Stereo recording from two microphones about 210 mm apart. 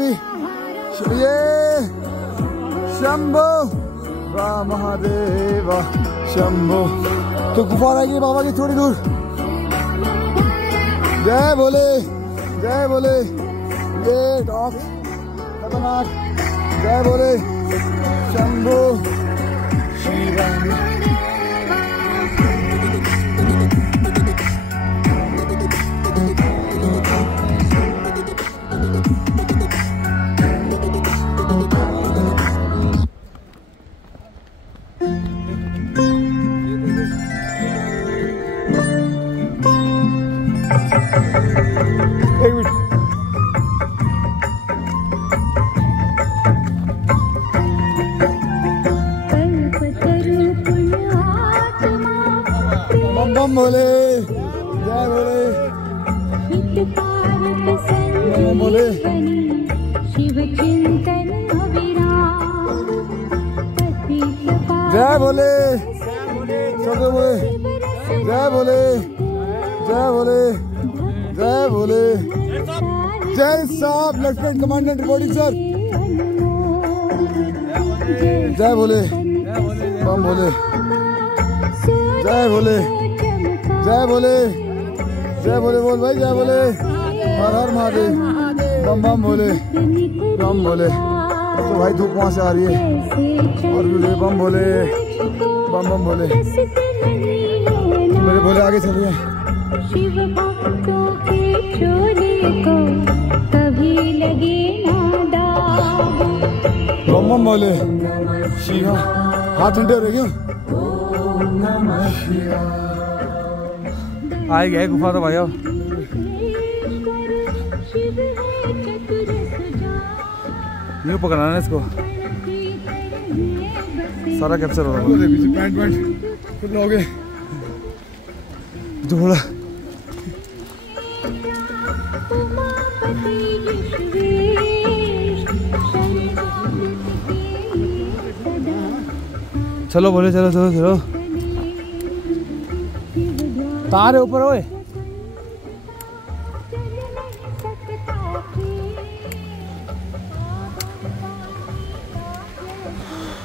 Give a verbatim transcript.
Yeah, Shambho Ram Mahadeva Shambho। तो गुफा रहेगी बाबा की थोड़ी दूर। जय बोले जय बोले ये डॉग खतरनाक। जय बोले शंभो शिवा। एक मिनट बम बम बोले जय बोले बम बोले जय बोले सब बोले जय बोले जय बोले जय बोले जय साहब लेफ्टिनेंट कमांडेंट रिपोर्टिंग सर। जय बोले बम बोले जय बोले जय बोले जय बोले बोल भाई जय बोले हर हर महादेव बम बम बोले बम बोले। तो भाई धूप वहां से आ रही है और बोले बम बोले बम बम बोले मेरे बोले आगे चल रहे हैं। शिव भक्तों के चोले को कभी लगे ना दाग। बम बम बोले शिवा। हाथ ठंडे हो रहे क्यों? आए गए गुफा तो भाई अब यूँ पकड़ना है इसको सारा कैप्चर हो रहा है। पैंट पैंट खुद लोगे थोड़ा चलो बोले चलो चलो चलो तारे ऊपर ओए।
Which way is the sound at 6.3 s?
20° left (ahead or behind).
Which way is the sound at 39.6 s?
40° left (ahead or behind).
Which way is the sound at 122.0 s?
55° left (ahead or behind).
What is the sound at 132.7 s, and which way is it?
Music, 60° left (ahead or behind).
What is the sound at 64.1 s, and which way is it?
Music, 25° left (ahead or behind).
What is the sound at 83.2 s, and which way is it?
Music, 45° left (ahead or behind).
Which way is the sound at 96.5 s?
40° left (ahead or behind).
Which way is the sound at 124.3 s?
15° left (ahead or behind).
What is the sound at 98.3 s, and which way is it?
Speech, 50° left (ahead or behind).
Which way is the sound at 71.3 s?
15° left (ahead or behind).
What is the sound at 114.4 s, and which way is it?
Speech, 10° left (ahead or behind).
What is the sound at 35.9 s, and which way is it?
Music, 55° left (ahead or behind).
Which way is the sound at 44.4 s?
55° left (ahead or behind).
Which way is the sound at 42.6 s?
50° left (ahead or behind).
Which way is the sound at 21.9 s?
40° left (ahead or behind).